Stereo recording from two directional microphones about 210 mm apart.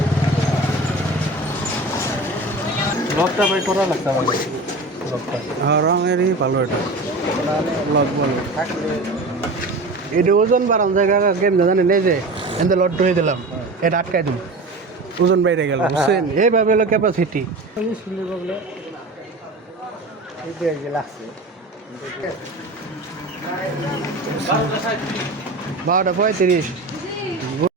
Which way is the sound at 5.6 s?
55° right (ahead or behind).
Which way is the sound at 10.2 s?
40° right (ahead or behind).